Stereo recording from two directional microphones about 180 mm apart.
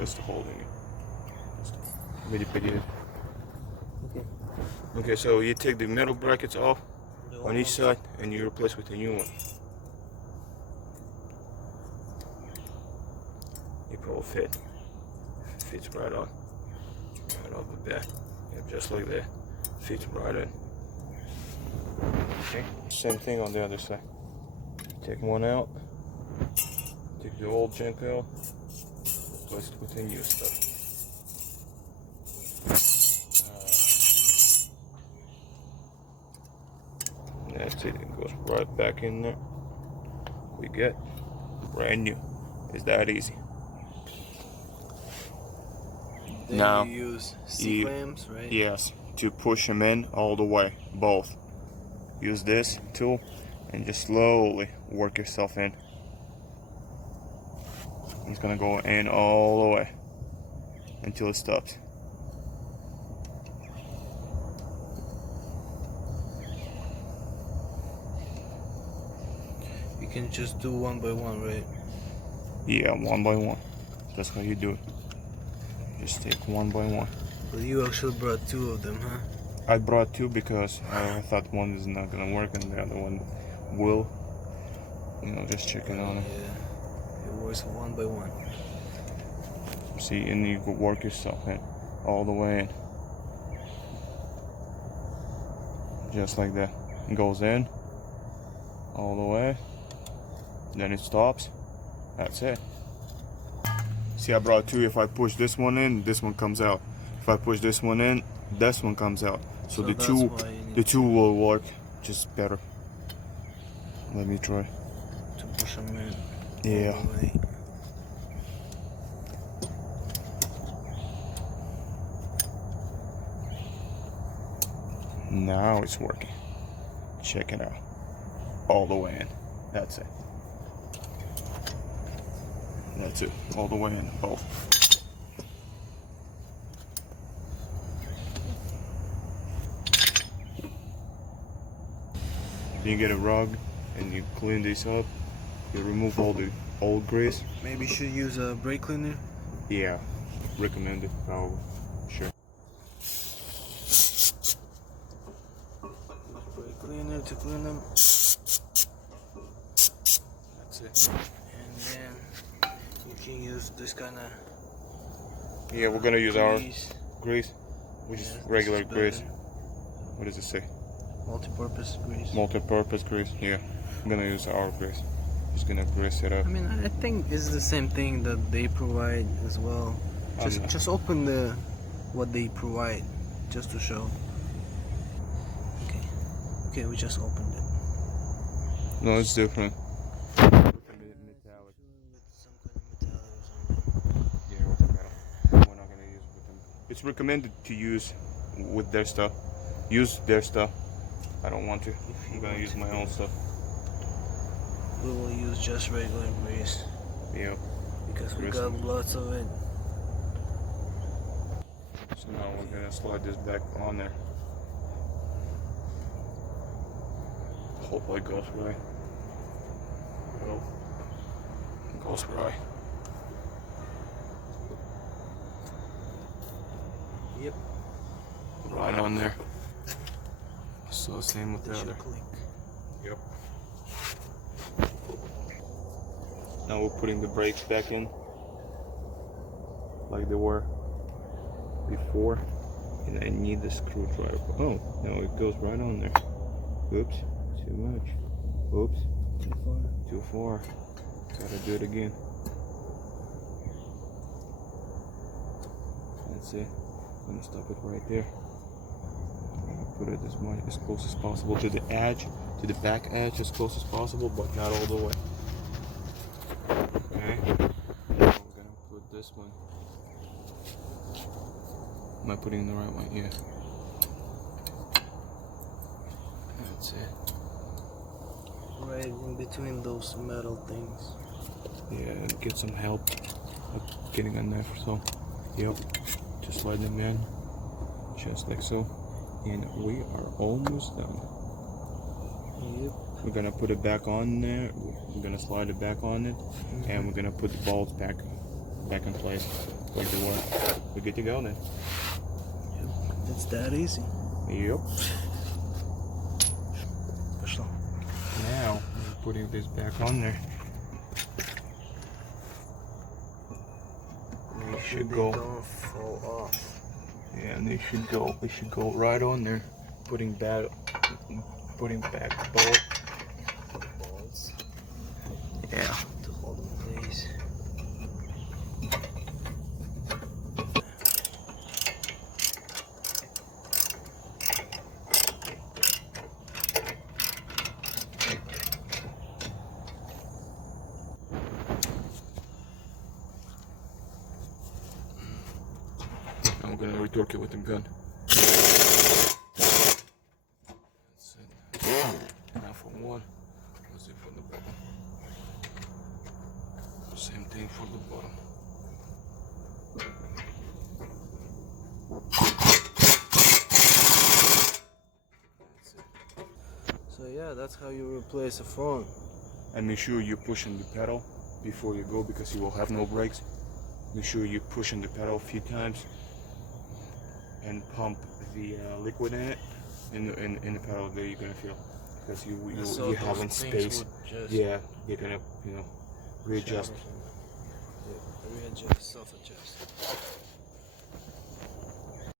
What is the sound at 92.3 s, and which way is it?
Speech, 50° left (ahead or behind).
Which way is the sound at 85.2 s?
55° left (ahead or behind).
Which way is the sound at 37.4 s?
45° left (ahead or behind).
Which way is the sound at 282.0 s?
50° right (ahead or behind).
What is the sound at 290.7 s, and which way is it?
Speech, 60° right (ahead or behind).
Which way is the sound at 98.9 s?
55° left (ahead or behind).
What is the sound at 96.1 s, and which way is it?
Speech, 55° left (ahead or behind).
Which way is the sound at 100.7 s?
55° left (ahead or behind).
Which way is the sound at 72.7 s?
50° left (ahead or behind).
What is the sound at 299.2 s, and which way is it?
Speech, 55° right (ahead or behind).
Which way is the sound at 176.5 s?
10° left (ahead or behind).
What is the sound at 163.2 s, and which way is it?
Speech, 15° left (ahead or behind).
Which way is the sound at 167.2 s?
50° left (ahead or behind).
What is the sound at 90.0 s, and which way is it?
Speech, 50° left (ahead or behind).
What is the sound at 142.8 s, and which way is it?
Speech, 50° left (ahead or behind).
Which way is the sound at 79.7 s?
50° left (ahead or behind).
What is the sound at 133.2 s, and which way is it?
Speech, 45° left (ahead or behind).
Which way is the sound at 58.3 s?
55° left (ahead or behind).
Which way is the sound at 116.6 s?
50° left (ahead or behind).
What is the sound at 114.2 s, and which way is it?
Speech, 45° left (ahead or behind).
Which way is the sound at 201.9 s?
50° left (ahead or behind).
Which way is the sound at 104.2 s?
45° left (ahead or behind).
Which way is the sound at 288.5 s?
55° right (ahead or behind).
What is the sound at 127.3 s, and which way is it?
Speech, 60° left (ahead or behind).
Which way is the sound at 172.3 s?
50° left (ahead or behind).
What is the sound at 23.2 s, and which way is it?
Speech, 35° left (ahead or behind).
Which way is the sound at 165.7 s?
55° left (ahead or behind).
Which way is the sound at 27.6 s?
50° left (ahead or behind).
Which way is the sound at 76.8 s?
45° left (ahead or behind).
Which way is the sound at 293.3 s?
60° right (ahead or behind).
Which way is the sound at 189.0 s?
65° left (ahead or behind).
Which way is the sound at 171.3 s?
Centre (ahead or behind).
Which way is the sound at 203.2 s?
50° left (ahead or behind).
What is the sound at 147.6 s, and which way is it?
Speech, 15° left (ahead or behind).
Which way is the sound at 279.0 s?
Centre (ahead or behind).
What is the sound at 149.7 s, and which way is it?
Speech, 60° left (ahead or behind).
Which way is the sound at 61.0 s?
50° left (ahead or behind).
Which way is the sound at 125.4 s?
60° left (ahead or behind).